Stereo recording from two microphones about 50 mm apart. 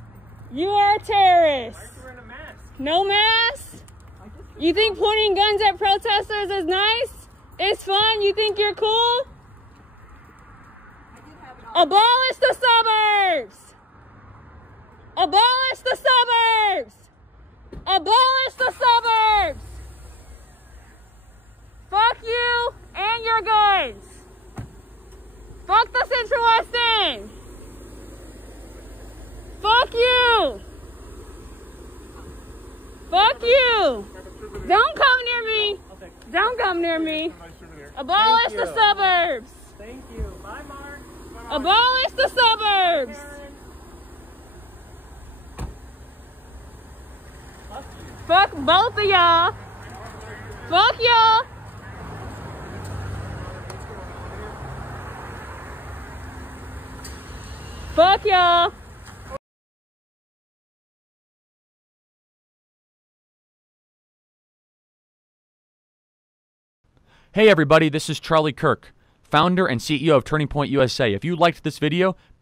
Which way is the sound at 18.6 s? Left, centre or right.
Right.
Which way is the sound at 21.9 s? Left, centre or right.
Right.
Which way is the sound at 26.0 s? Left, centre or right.
Right.